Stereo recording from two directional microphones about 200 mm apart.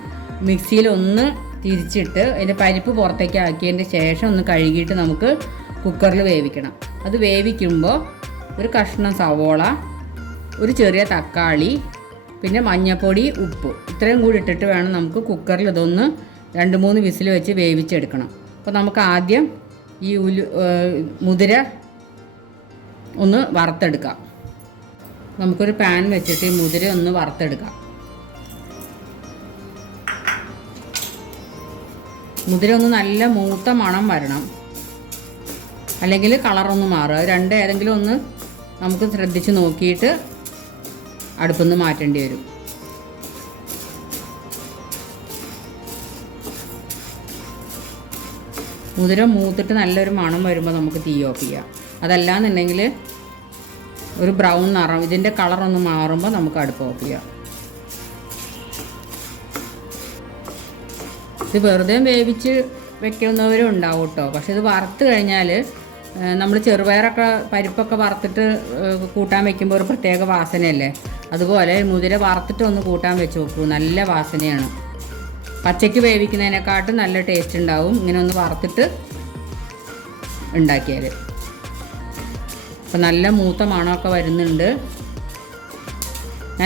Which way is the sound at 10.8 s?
60° right (ahead or behind).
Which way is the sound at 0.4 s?
60° right (ahead or behind).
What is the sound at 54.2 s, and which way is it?
Speech, 60° right (ahead or behind).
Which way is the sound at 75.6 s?
60° right (ahead or behind).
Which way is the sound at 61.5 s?
60° right (ahead or behind).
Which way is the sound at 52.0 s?
60° right (ahead or behind).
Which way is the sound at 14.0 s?
60° right (ahead or behind).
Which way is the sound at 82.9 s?
60° right (ahead or behind).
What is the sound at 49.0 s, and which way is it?
Speech, 60° right (ahead or behind).